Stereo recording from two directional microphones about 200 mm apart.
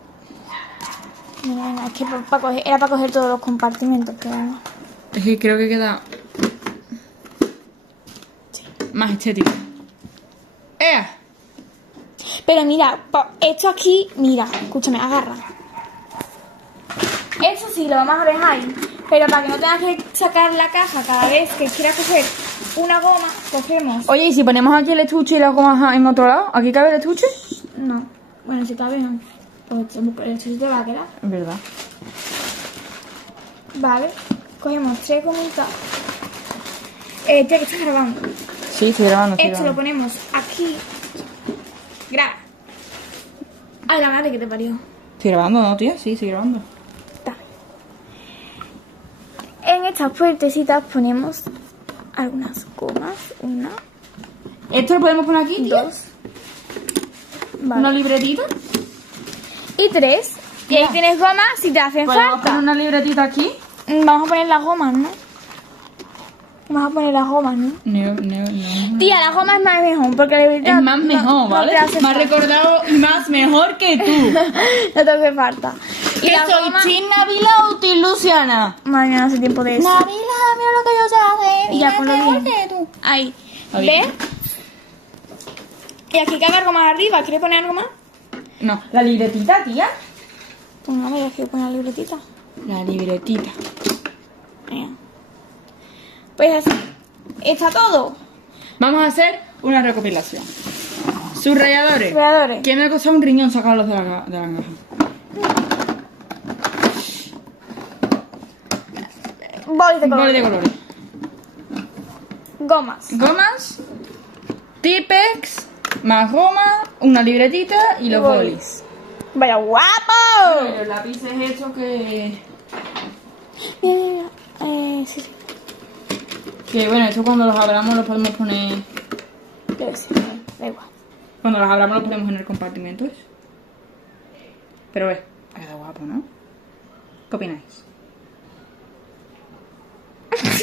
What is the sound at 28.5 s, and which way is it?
A woman's voice, 35° left (ahead or behind).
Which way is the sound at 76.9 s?
20° right (ahead or behind).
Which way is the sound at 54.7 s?
15° right (ahead or behind).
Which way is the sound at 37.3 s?
45° left (ahead or behind).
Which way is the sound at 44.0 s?
45° left (ahead or behind).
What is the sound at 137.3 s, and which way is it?
Speech, centre (ahead or behind).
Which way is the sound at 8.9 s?
35° right (ahead or behind).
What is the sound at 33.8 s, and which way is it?
Speech, 45° left (ahead or behind).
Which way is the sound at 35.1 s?
50° left (ahead or behind).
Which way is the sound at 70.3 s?
15° left (ahead or behind).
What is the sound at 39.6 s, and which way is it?
Speech, 45° left (ahead or behind).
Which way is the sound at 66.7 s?
10° left (ahead or behind).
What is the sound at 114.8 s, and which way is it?
Speech, 40° right (ahead or behind).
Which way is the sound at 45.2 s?
30° right (ahead or behind).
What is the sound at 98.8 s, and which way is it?
Speech, 35° right (ahead or behind).